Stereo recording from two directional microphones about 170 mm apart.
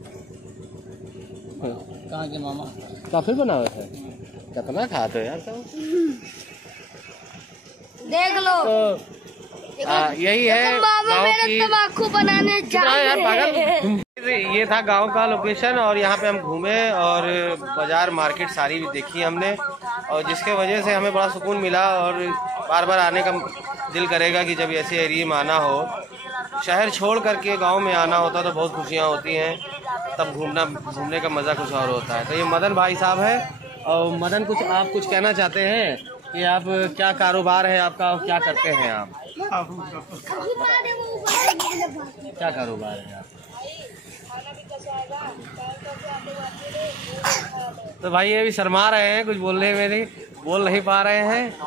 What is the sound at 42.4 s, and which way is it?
A man's voice, 15° right (ahead or behind).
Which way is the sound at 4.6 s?
25° left (ahead or behind).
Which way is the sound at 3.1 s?
35° left (ahead or behind).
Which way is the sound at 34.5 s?
25° right (ahead or behind).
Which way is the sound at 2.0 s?
25° right (ahead or behind).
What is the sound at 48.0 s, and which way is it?
A man's voice, 10° right (ahead or behind).